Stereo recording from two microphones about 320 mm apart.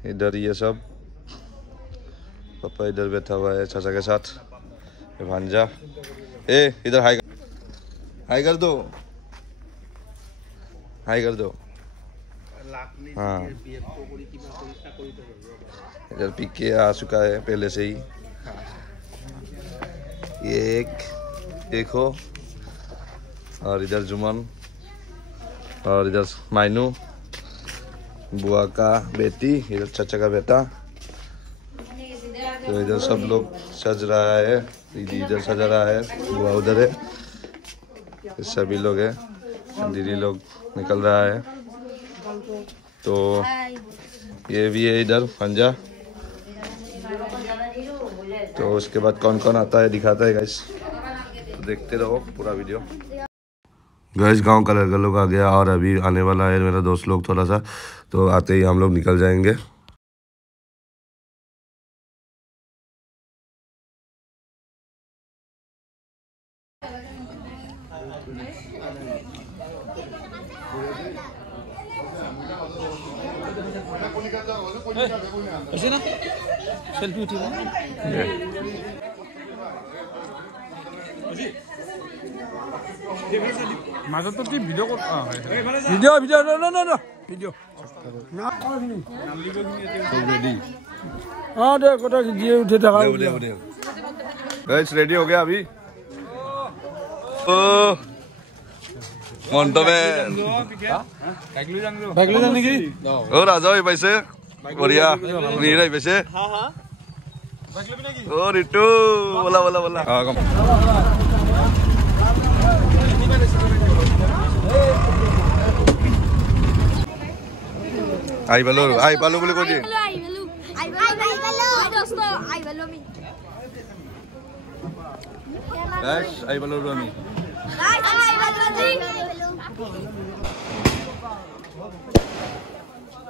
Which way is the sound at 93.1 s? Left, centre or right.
Right.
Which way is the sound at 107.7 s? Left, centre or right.
Centre.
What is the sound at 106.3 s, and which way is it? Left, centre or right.
Speech, right.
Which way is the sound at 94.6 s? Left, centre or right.
Centre.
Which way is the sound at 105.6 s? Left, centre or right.
Centre.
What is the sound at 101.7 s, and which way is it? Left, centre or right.
A man's voice, centre.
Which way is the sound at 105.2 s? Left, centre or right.
Right.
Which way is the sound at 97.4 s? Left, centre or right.
Centre.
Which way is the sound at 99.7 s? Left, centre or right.
Centre.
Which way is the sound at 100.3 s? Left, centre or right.
Right.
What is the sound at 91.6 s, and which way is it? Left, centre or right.
Speech, centre.